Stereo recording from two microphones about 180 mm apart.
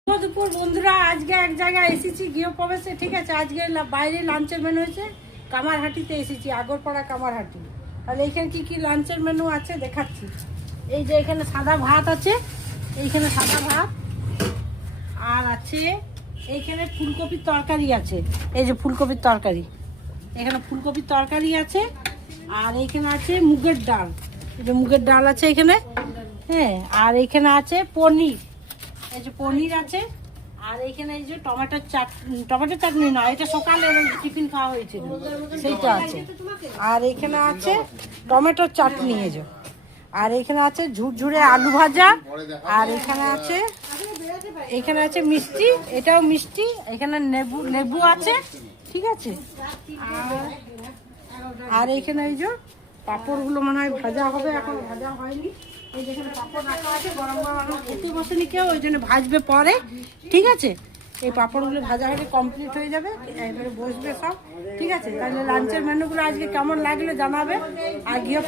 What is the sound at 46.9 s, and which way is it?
A woman's voice, 10° right (ahead or behind).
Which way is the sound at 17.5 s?
30° right (ahead or behind).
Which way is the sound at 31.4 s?
35° right (ahead or behind).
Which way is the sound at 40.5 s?
25° right (ahead or behind).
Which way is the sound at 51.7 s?
30° right (ahead or behind).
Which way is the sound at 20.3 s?
60° right (ahead or behind).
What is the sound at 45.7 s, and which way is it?
Speech, 50° right (ahead or behind).